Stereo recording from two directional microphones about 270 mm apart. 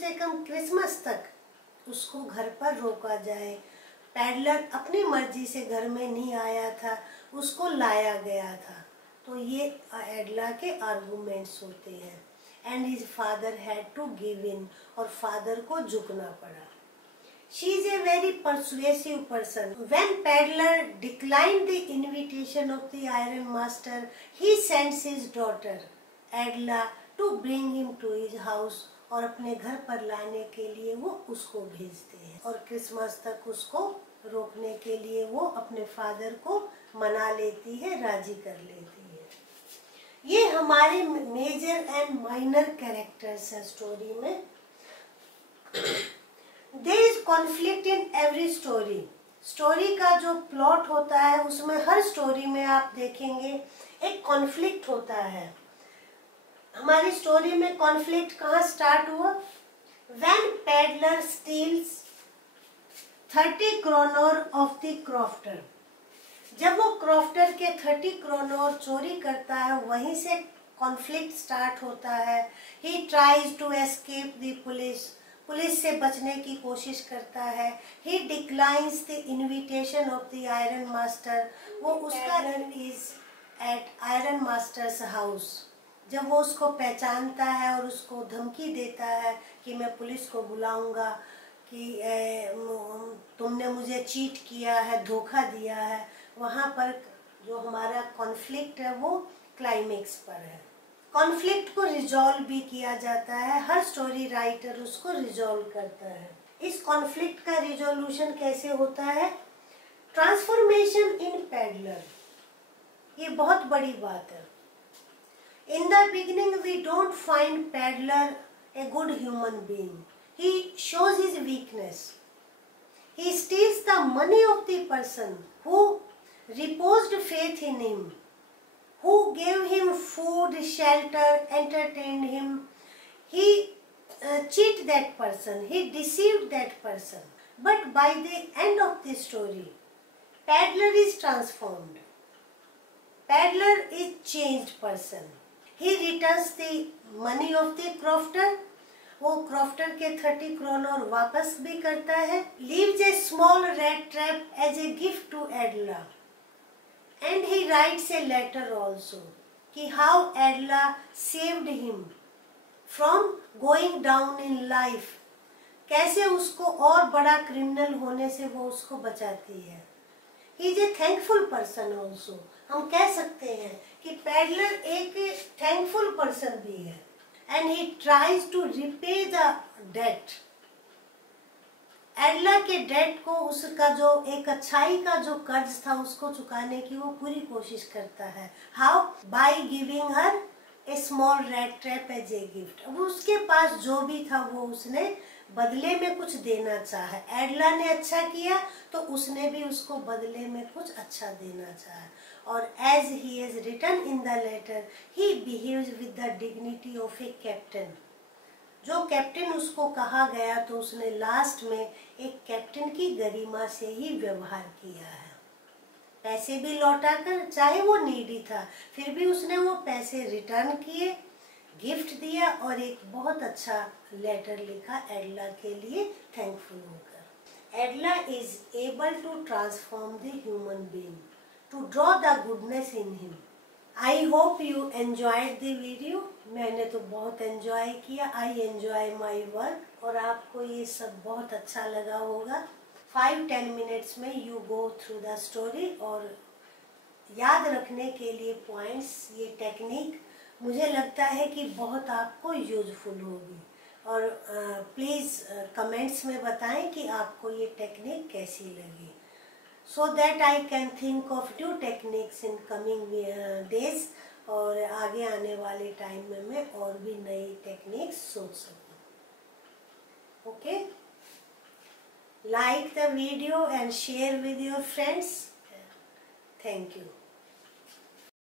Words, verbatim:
से कम क्रिसमस तक उसको घर पर रोका जाए। पैडलर अपनी मर्जी से घर में नहीं आया था, उसको लाया गया था। तो ये एडला के आर्गुमेंट्स होते हैं। And his father had to give in, और फादर को झुकना पड़ा। She is a very persuasive person. When peddler declined the invitation of the iron master, he sends his daughter एडला to bring him to his house, और अपने घर पर लाने के लिए वो उसको भेजते हैं। और क्रिसमस तक उसको रोकने के लिए वो अपने फादर को मना लेती है, राजी कर लेती है। ये हमारे मेजर एंड माइनर कैरेक्टर्स हैं स्टोरी में। There is conflict in every story. Story का जो प्लॉट होता है उसमें हर स्टोरी में आप देखेंगे एक कॉन्फ्लिक्ट होता है। हमारी स्टोरी में कॉन्फ्लिक्ट कहाँ स्टार्ट हुआ? When peddler steals thirty kroner of the crofter. जब वो क्रॉफ्टर के थर्टी क्रोनर चोरी करता है, वहीं से कॉन्फ्लिक्ट स्टार्ट होता है। He tries to escape the police. Police से बचने की कोशिश करता है। He declines the invitation of the iron master. वो उसका is at iron master's house. जब वो उसको पहचानता है और उसको धमकी देता है कि मैं पुलिस को बुलाऊंगा कि ए, तुमने मुझे चीट किया है, धोखा दिया है, वहाँ पर जो हमारा कॉन्फ्लिक्ट है वो क्लाइमेक्स पर है। कॉन्फ्लिक्ट को रिजॉल्व भी किया जाता है, हर स्टोरी राइटर उसको रिजॉल्व करता है। इस कॉन्फ्लिक्ट का रिजोल्यूशन कैसे होता है? ट्रांसफॉर्मेशन इन पैडलर, ये बहुत बड़ी बात है। In the beginning we don't find peddler a good human being, he shows his weakness, he steels the money of the person who reposed faith in him, who gave him food, shelter, entertained him. He uh, cheated that person, he deceived that person. But by the end of the story, Pedlar is transformed. Pedlar is changed person. He returns the money of the crofter. वो crofter के thirty kroner वापस भी करता है। Leaves a small rat trap as a gift to Adla. And he writes a letter also कि how Adla saved him from going down in life, कैसे उसको और बड़ा क्रिमिनल होने से वो उसको बचाती है। He is a thankful person also. हम कह सकते हैं कि पैडलर एक thankful person भी है। And he tries to repay the debt. एडला के डेट को, उसका जो एक अच्छाई का जो कर्ज था उसको चुकाने की वो पूरी कोशिश करता है। How? By giving her A small red trap as a gift. अब उसके पास जो भी था वो उसने बदले में कुछ देना चाहा। एडला ने अच्छा किया तो उसने भी उसको बदले में कुछ अच्छा देना चाहा। और as he has written in the letter, he behaves with the dignity of a captain. जो कैप्टन उसको कहा गया तो उसने लास्ट में एक कैप्टन की गरिमा से ही व्यवहार किया है। पैसे भी लौटा कर, चाहे वो नीडी था, फिर भी उसने वो पैसे रिटर्न किए, गिफ्ट दिया और एक बहुत अच्छा लेटर लिखा एडला के लिए थैंकफुल होकर। एडला is able to transform the human being, to draw the goodness in him. I hope you enjoyed the video. मैंने तो बहुत एंजॉय किया। आई एंजॉय माई वर्क, और आपको ये सब बहुत अच्छा लगा होगा। फाइव टेन मिनट्स में you go through the story, और याद रखने के लिए पॉइंट्स, ये टेक्निक मुझे लगता है कि बहुत आपको यूजफुल होगी। और प्लीज़ कमेंट्स में बताएं कि आपको ये टेक्निक कैसी लगी, so that I can think of new techniques in coming days, और आगे आने वाले टाइम में मैं और भी नई टेक्निक्स सोच सकूं। Okay, like the video and share with your friends. Thank you.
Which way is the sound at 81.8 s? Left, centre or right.
Right.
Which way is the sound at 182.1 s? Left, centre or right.
Centre.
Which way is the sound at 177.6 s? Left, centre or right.
Centre.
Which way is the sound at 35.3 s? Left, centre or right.
Centre.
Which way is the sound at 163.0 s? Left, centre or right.
Centre.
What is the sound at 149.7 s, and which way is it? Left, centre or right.
A woman's voice, centre.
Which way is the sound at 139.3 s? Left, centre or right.
Centre.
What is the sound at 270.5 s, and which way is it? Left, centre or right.
A woman's voice, centre.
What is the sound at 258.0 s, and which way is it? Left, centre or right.
A woman's voice, right.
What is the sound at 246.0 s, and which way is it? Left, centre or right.
Speech, right.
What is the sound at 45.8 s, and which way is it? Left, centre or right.
Throat clearing, centre.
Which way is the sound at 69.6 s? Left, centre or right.
Centre.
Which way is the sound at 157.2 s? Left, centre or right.
Centre.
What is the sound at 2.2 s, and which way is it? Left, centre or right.
A woman's voice, centre.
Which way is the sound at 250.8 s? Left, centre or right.
Centre.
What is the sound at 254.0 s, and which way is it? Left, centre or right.
A woman's voice, centre.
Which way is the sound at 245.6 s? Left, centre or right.
Centre.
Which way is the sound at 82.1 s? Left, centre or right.
Centre.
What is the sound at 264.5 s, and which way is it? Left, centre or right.
A woman's voice, centre.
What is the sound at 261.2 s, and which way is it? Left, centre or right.
A woman's voice, centre.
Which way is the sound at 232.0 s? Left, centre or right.
Centre.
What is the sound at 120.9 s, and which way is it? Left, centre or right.
Speech, centre.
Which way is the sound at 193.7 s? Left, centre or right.
Centre.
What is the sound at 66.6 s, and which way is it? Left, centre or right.
A woman's voice, centre.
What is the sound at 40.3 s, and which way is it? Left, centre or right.
Speech, centre.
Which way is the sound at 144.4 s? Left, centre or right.
Right.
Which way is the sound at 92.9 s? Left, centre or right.
Centre.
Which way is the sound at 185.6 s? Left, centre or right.
Centre.